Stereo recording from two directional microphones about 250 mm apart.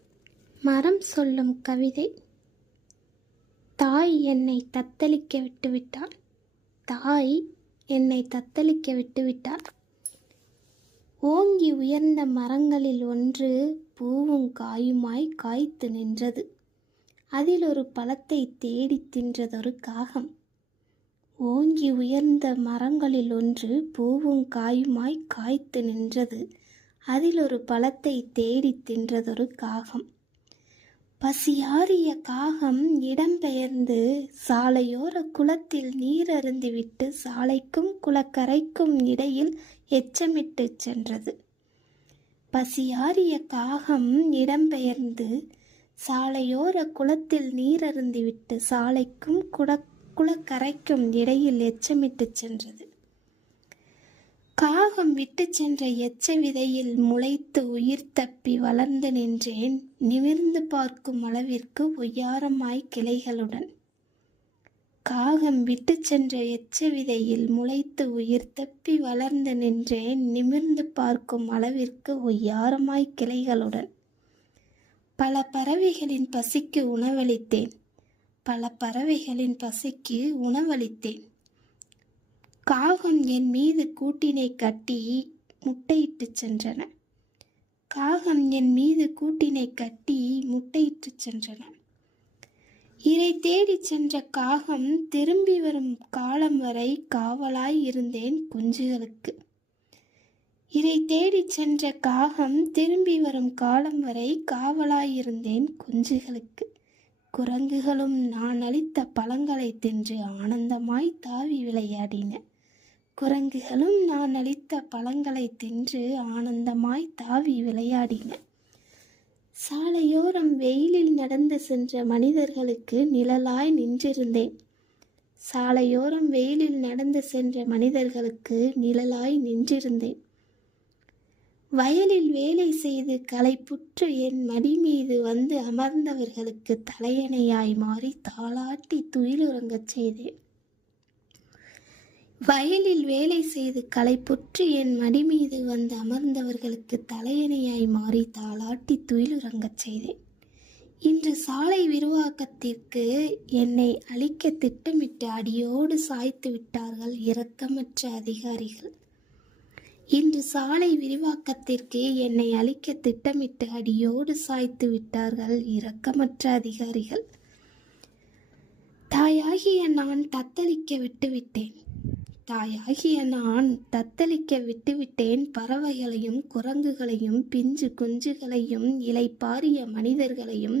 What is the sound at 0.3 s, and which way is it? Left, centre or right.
A child's voice, centre.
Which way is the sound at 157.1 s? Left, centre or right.
Right.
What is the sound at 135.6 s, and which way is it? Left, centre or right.
Speech, right.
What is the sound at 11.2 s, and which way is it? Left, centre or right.
A woman's voice, centre.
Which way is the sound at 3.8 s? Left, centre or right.
Centre.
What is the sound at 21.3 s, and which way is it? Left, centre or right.
A woman's voice, right.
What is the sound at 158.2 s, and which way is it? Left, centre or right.
A woman's voice, right.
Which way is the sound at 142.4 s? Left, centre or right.
Right.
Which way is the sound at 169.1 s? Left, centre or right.
Right.